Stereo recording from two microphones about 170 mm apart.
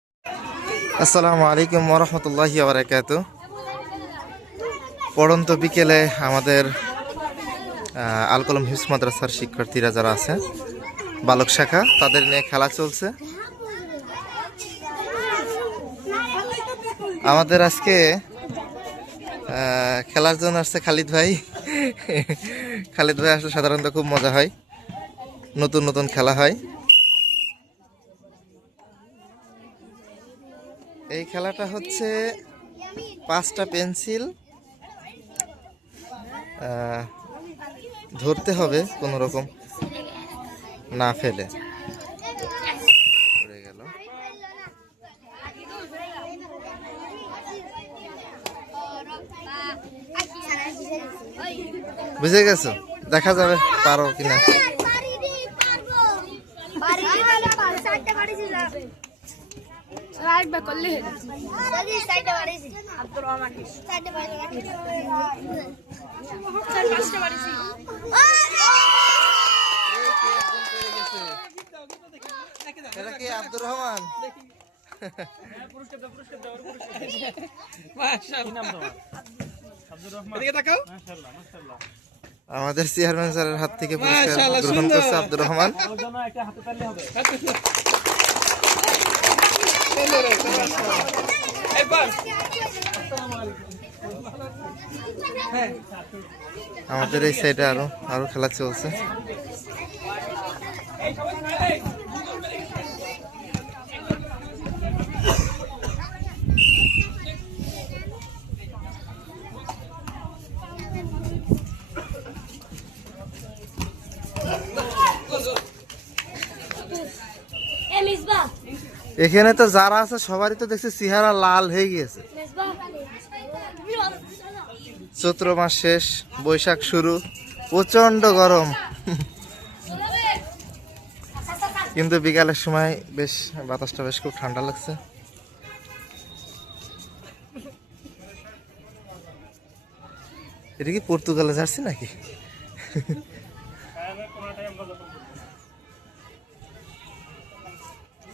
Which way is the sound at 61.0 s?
35° right (ahead or behind).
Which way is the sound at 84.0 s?
70° left (ahead or behind).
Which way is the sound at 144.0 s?
5° left (ahead or behind).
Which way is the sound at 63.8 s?
25° left (ahead or behind).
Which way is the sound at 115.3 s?
30° left (ahead or behind).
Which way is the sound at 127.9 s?
20° left (ahead or behind).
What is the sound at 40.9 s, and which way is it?
Speech, centre (ahead or behind).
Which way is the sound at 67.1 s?
60° left (ahead or behind).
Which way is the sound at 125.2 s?
5° left (ahead or behind).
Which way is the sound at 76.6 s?
50° left (ahead or behind).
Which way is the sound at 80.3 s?
60° left (ahead or behind).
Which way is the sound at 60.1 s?
30° left (ahead or behind).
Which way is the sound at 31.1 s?
5° left (ahead or behind).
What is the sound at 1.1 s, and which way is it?
Speech, 30° right (ahead or behind).